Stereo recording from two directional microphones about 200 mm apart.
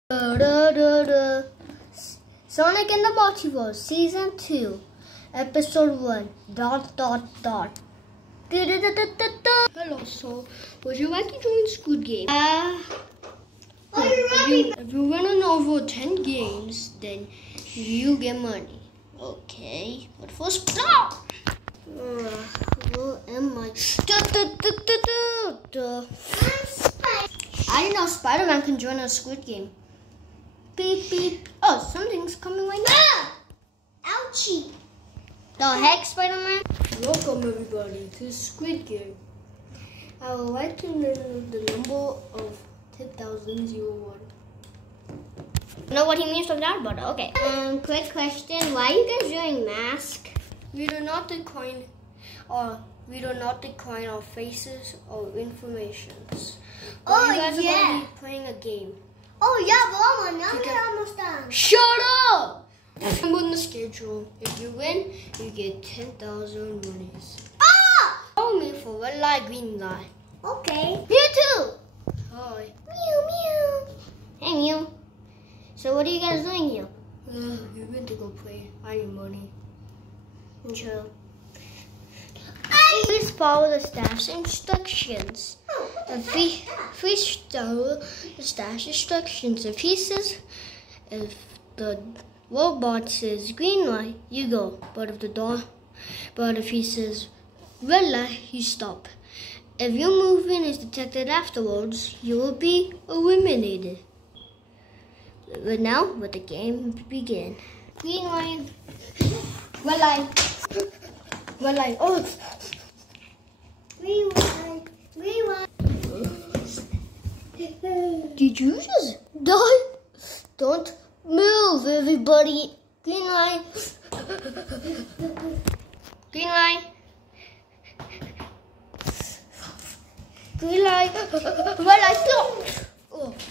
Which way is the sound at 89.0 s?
5° left (ahead or behind).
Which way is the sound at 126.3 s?
5° left (ahead or behind).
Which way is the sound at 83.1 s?
10° left (ahead or behind).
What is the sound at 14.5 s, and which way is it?
A woman's voice, 5° left (ahead or behind).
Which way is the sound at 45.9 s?
5° left (ahead or behind).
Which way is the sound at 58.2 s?
10° left (ahead or behind).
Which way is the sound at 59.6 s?
45° right (ahead or behind).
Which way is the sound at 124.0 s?
10° left (ahead or behind).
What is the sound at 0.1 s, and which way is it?
Child singing, 15° left (ahead or behind).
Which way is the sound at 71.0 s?
5° right (ahead or behind).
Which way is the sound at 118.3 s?
35° left (ahead or behind).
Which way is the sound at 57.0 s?
45° right (ahead or behind).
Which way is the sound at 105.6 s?
5° left (ahead or behind).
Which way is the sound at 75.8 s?
10° right (ahead or behind).